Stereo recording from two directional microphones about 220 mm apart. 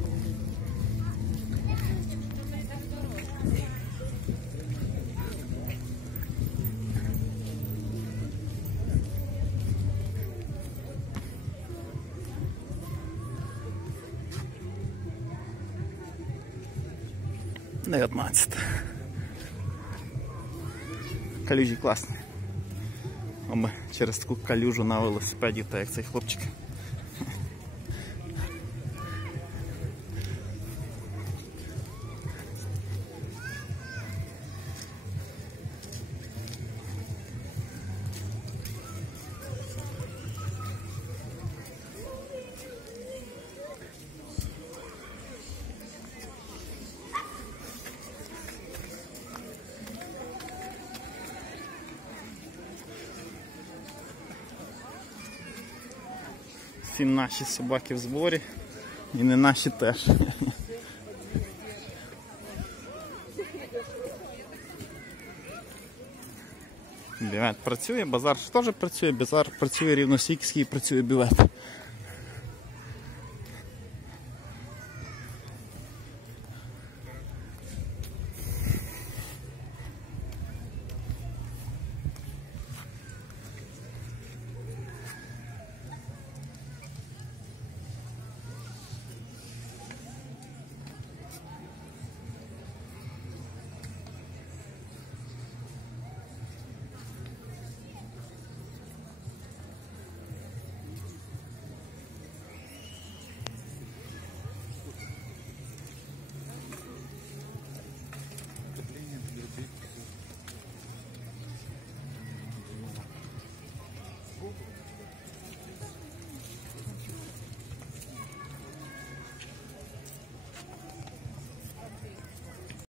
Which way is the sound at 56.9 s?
5° left (ahead or behind).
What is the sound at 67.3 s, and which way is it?
Speech, 5° left (ahead or behind).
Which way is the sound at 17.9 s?
10° right (ahead or behind).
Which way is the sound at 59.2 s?
20° left (ahead or behind).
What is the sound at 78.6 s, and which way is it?
Hiss, 10° left (ahead or behind).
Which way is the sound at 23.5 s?
Centre (ahead or behind).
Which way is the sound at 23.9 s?
15° left (ahead or behind).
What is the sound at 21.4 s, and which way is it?
Speech, 15° left (ahead or behind).